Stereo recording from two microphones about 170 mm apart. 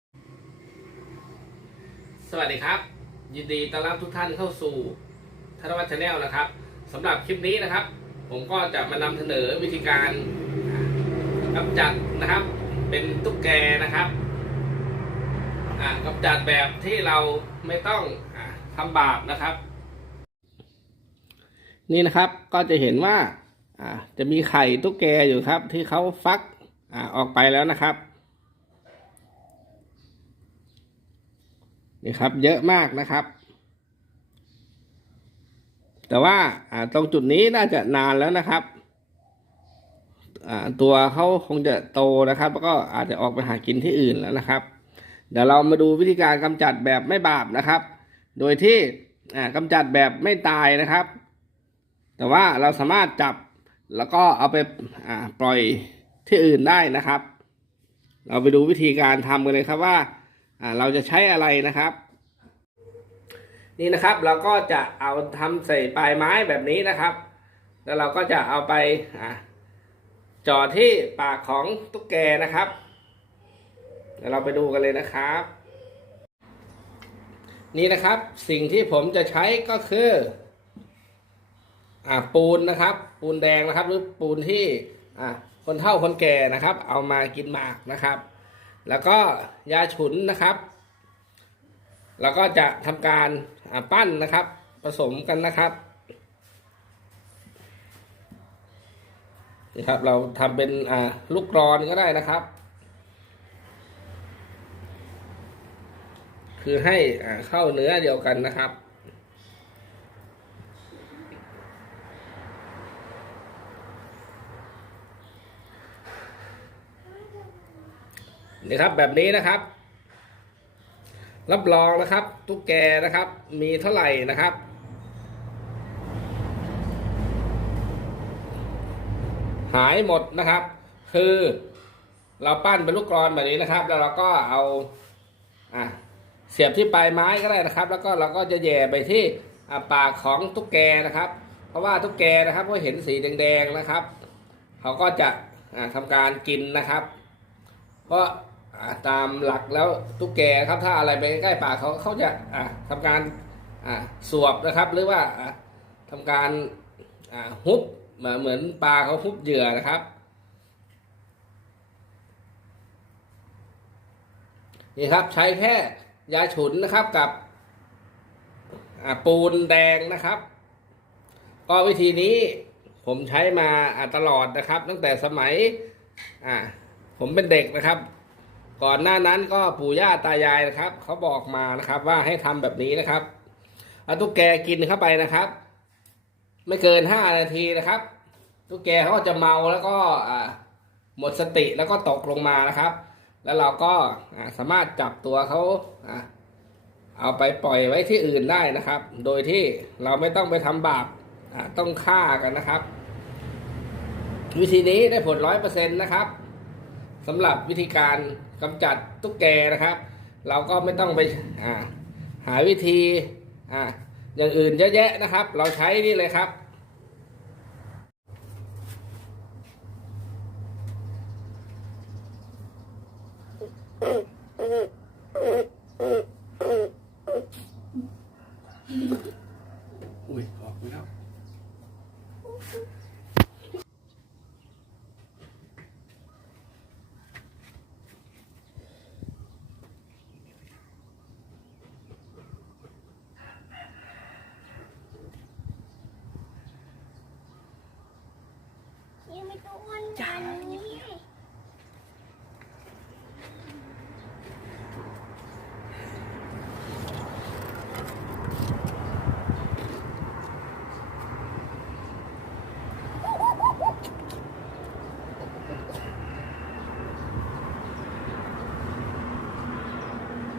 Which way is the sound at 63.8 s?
10° left (ahead or behind).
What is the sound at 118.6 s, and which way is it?
Speech, 65° left (ahead or behind).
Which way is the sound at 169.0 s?
30° left (ahead or behind).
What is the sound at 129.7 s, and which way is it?
Speech, 30° left (ahead or behind).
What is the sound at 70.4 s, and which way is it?
Speech, 10° left (ahead or behind).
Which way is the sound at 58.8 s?
10° right (ahead or behind).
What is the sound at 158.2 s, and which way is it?
Speech, 30° left (ahead or behind).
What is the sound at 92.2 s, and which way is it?
Speech, 45° left (ahead or behind).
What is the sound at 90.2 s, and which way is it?
Speech, 45° left (ahead or behind).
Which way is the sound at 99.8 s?
40° left (ahead or behind).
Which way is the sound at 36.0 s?
10° right (ahead or behind).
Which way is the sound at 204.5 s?
35° left (ahead or behind).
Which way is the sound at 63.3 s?
10° left (ahead or behind).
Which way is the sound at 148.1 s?
30° left (ahead or behind).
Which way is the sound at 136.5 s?
35° left (ahead or behind).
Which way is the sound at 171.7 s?
35° left (ahead or behind).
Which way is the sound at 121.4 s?
65° left (ahead or behind).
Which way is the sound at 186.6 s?
30° left (ahead or behind).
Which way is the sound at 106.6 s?
60° left (ahead or behind).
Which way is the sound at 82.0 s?
35° left (ahead or behind).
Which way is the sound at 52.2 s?
15° right (ahead or behind).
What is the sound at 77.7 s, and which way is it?
Speech, 35° left (ahead or behind).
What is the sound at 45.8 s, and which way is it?
Speech, 10° right (ahead or behind).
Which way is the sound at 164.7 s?
30° left (ahead or behind).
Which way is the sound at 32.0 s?
15° right (ahead or behind).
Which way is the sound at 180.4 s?
45° left (ahead or behind).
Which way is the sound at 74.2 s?
10° left (ahead or behind).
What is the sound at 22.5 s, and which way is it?
Speech, 10° right (ahead or behind).